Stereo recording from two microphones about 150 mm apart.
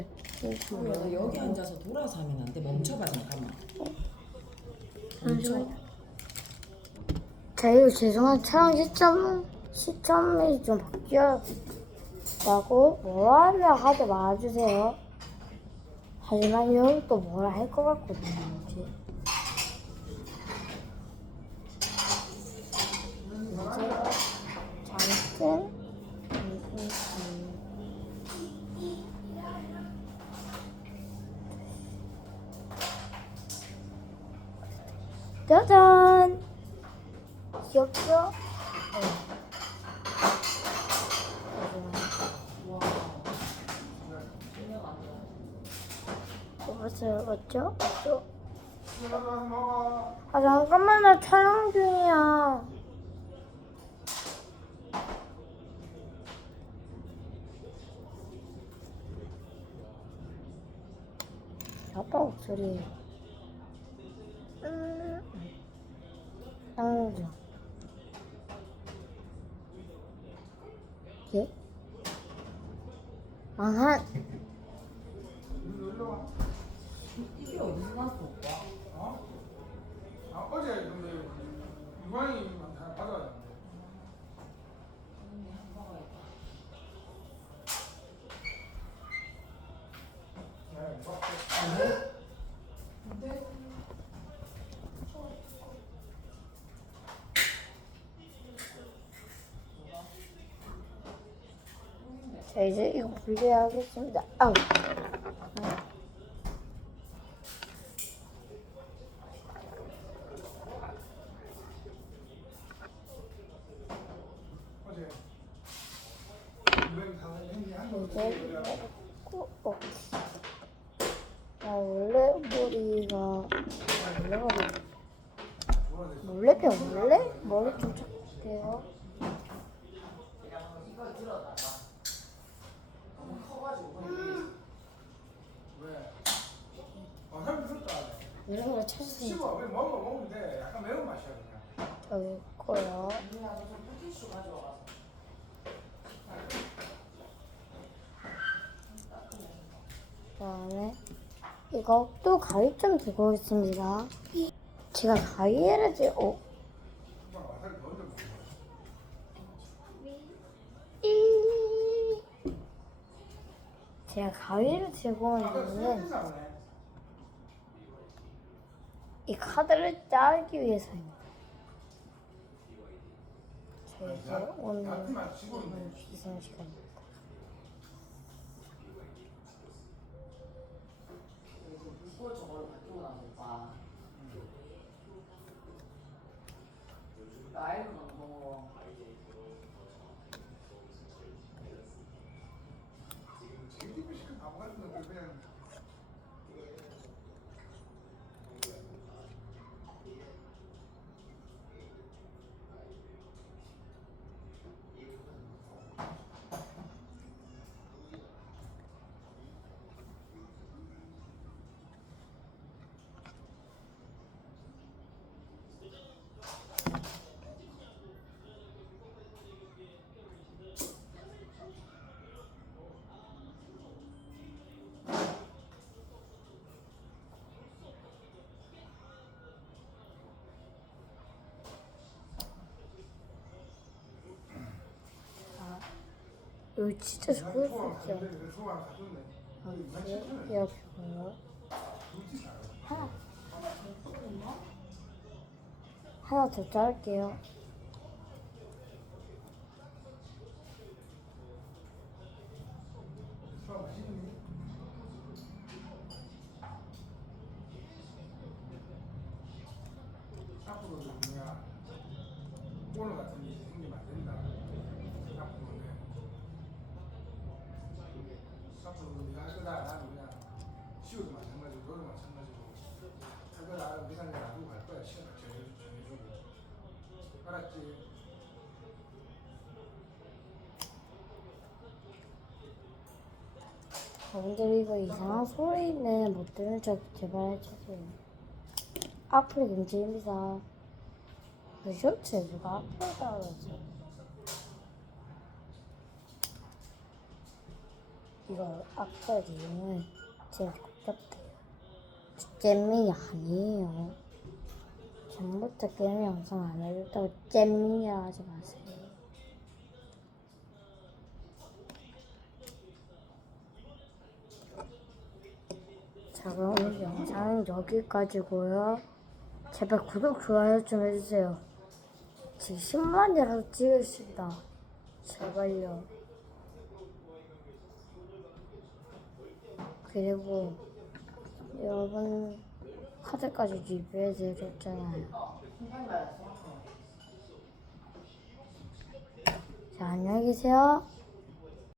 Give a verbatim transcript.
그러면 여기 앉아서 돌아서 하면 안 돼. 멈춰봐 잠깐만. 멈춰. 자 이거 죄송한 촬영 시점 시점이 좀 바뀌었다고 뭐라면 하지 말아주세요. 하지만 여기 또 뭐라 할 것 같거든요. 잠깐. 짜잔! 귀엽죠? 네. 봤어요? 맞죠? 맞죠? 아 잠깐만 나 촬영 중이야. 아빠 목소리 음 쌍둥이 예? 망한 이게 어디서 났어 오빠? 어? 아 어제 근데 유광이 다 받아야 돼. 자 이제 이거 분리하겠습니다. 아우. 이제 어. 나 원래 머리가 원래 머리 원래 펴 원래 머리 좀 촉촉해요. 이런 거 찾으세요. 씹어. 그냥 먹으면 먹으면 돼. 약간 매운 맛이야 그냥. 저기 있고요. 그다음에 이거 또 가위 좀 들고 오겠습니다. 제가 가위를 지 어. 제가 가위를 들고 온 이유는 이 카드를 짜기 위해서입니다. 저희가 오늘 기상시간입니다. 물고 저걸로 바뀌고 나서 오빠 나이는 안 먹어. 제이티비 시간 다 먹었는데 그냥 여기 진짜 좋을 수 있지 않나? 이렇게 보면 하나 하나 더 자를게요. 앞으로 뭐야 오늘 같은 일이 생기면 안 된다. 앞으로 앞으로 네가 할 거다. 나는 그냥 시우도 마찬가지고 너도 마찬가지고 할 거다. 네가 내가 놔두고 갈 거야. 시간 정해주고 알았지? 여러분들 이거 이상한 소리는 못 들은 척 제발 해주세요. 악플 김치입니다. 그 쇼츠에 누가 악플 달아놨어? 이거 악플 이용을 제일 곱잡대요. 잼민이 아니에요. 전부터 게임 영상 안 해줬다고 잼민이라 하지 마세요. 자, 그럼 오늘 영상은 여기까지고요. 제발 구독, 좋아요 좀 해주세요. 지금 십만이라도 찍읍시다. 제발요. 그리고 여러분 카드까지 리뷰해드렸잖아요. 자, 안녕히 계세요.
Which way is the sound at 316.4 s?
10° left (ahead or behind).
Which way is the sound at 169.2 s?
5° left (ahead or behind).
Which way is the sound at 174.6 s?
Centre (ahead or behind).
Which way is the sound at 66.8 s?
5° left (ahead or behind).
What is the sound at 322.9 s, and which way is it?
A woman's voice, 15° left (ahead or behind).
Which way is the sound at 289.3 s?
20° left (ahead or behind).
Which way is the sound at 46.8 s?
15° left (ahead or behind).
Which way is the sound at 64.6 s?
5° left (ahead or behind).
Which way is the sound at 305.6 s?
15° left (ahead or behind).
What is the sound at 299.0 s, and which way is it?
A woman's voice, 15° left (ahead or behind).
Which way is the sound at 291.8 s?
20° left (ahead or behind).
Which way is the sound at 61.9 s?
5° left (ahead or behind).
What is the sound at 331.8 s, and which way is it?
A woman's voice, 25° left (ahead or behind).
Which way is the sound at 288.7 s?
35° left (ahead or behind).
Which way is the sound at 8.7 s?
25° left (ahead or behind).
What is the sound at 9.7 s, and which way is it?
Speech, 10° left (ahead or behind).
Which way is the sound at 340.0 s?
15° left (ahead or behind).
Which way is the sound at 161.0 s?
10° right (ahead or behind).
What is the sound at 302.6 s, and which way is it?
Speech, 20° left (ahead or behind).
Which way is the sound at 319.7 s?
20° left (ahead or behind).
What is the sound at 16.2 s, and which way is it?
Speech, 10° left (ahead or behind).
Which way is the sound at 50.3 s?
10° left (ahead or behind).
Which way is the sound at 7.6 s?
Centre (ahead or behind).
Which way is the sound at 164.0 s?
10° left (ahead or behind).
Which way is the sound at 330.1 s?
20° left (ahead or behind).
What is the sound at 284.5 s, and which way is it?
A woman's voice, 15° left (ahead or behind).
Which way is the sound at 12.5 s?
5° left (ahead or behind).